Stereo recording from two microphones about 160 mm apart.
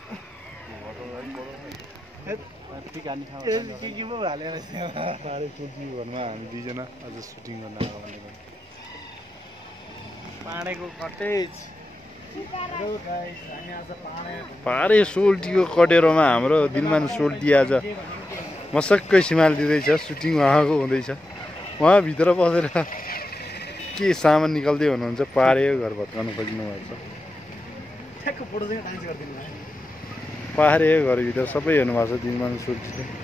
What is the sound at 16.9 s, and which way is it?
Speech, 5° left (ahead or behind).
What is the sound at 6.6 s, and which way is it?
Speech, 25° right (ahead or behind).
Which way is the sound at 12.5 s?
40° left (ahead or behind).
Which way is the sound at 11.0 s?
10° left (ahead or behind).